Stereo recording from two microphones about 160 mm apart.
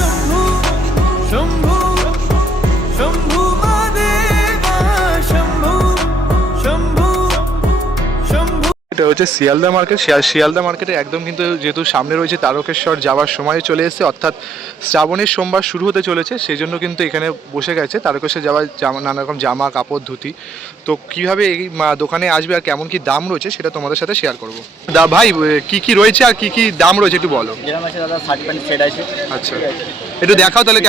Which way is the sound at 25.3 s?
Centre (ahead or behind).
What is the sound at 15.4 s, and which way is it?
Speech, centre (ahead or behind).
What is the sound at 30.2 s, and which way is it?
Speech, 5° left (ahead or behind).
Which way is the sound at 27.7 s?
30° left (ahead or behind).